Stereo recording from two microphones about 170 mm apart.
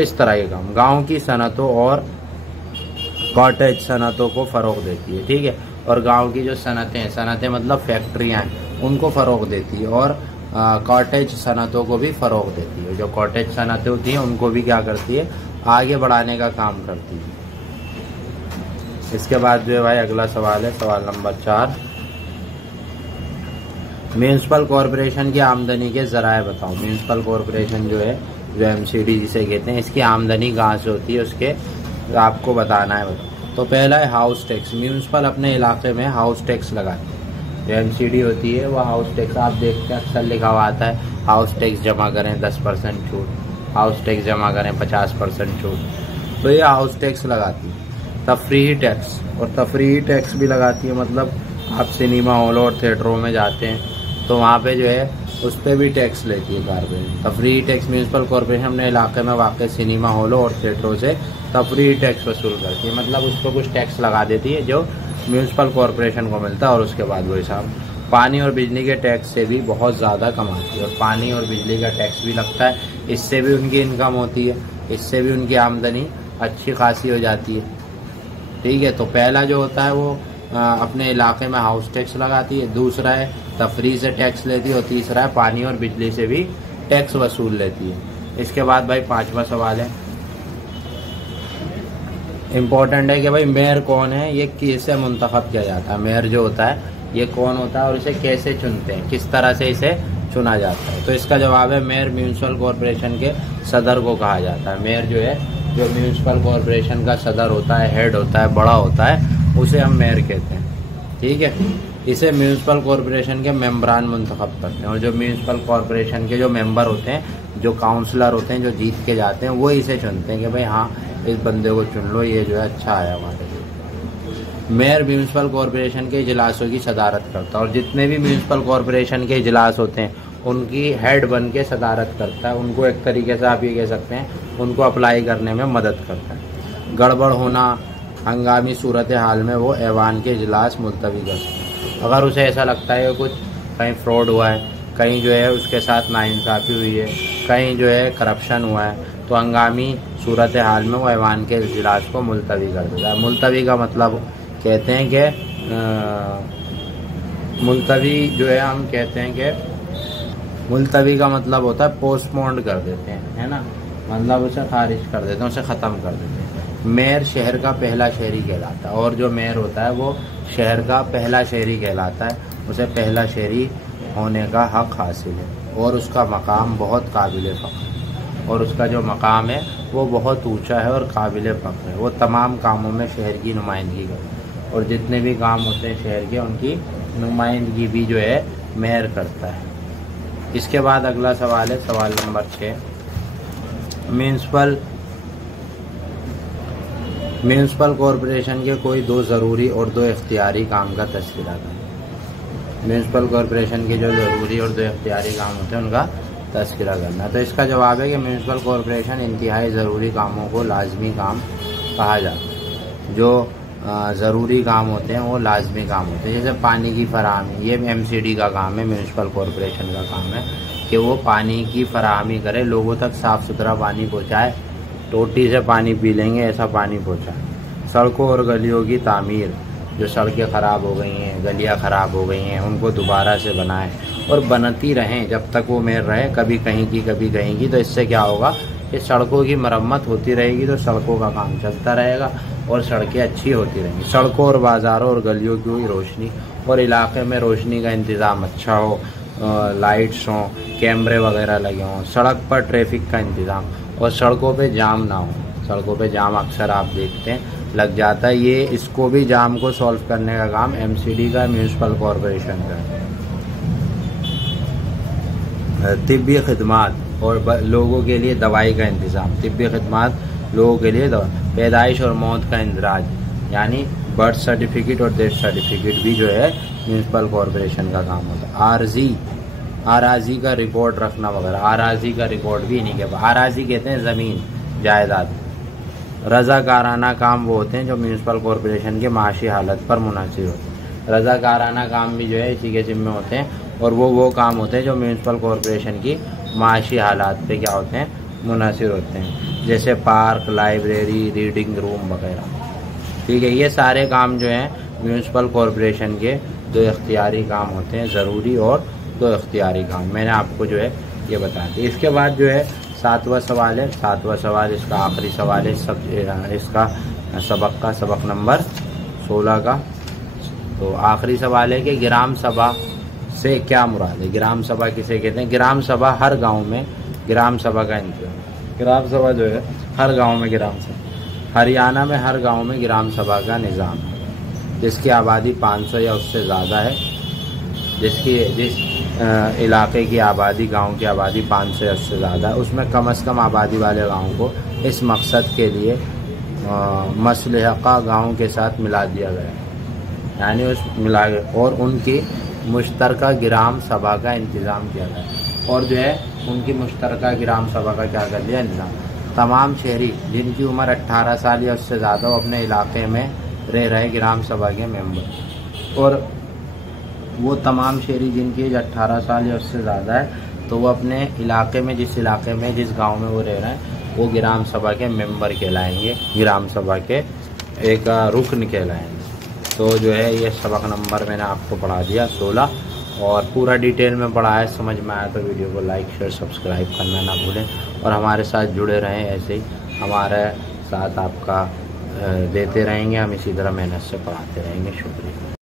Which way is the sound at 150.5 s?
15° right (ahead or behind).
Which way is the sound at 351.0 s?
10° right (ahead or behind).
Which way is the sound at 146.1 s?
15° left (ahead or behind).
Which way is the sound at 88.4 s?
15° right (ahead or behind).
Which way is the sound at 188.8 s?
15° right (ahead or behind).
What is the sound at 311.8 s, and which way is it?
Speech, 15° right (ahead or behind).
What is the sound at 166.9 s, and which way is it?
Speech, 20° right (ahead or behind).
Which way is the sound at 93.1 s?
30° right (ahead or behind).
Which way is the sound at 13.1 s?
5° left (ahead or behind).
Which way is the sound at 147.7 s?
20° right (ahead or behind).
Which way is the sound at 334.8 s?
20° right (ahead or behind).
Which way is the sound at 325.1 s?
5° right (ahead or behind).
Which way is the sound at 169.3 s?
15° left (ahead or behind).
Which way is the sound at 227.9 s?
15° right (ahead or behind).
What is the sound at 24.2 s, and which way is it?
A man's voice, 15° right (ahead or behind).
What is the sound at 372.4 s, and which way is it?
Speech, 15° right (ahead or behind).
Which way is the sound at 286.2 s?
10° right (ahead or behind).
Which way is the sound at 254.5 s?
20° left (ahead or behind).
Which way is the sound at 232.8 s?
Centre (ahead or behind).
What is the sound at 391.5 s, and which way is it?
Speech, 10° left (ahead or behind).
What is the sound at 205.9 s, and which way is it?
Speech, 5° right (ahead or behind).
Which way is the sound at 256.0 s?
25° left (ahead or behind).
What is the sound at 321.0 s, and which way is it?
Speech, 10° right (ahead or behind).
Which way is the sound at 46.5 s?
15° right (ahead or behind).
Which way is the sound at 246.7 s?
15° left (ahead or behind).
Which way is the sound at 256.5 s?
Centre (ahead or behind).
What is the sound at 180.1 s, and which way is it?
Speech, 15° right (ahead or behind).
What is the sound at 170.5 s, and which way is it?
Speech, 15° right (ahead or behind).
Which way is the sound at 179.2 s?
5° left (ahead or behind).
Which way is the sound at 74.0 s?
25° right (ahead or behind).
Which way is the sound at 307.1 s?
15° left (ahead or behind).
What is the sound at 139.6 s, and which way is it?
Speech, 20° right (ahead or behind).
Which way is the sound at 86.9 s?
30° right (ahead or behind).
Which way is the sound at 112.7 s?
35° right (ahead or behind).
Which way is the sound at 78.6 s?
25° right (ahead or behind).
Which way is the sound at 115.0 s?
10° left (ahead or behind).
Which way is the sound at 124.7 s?
30° right (ahead or behind).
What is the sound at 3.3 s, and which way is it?
A man's voice, 20° right (ahead or behind).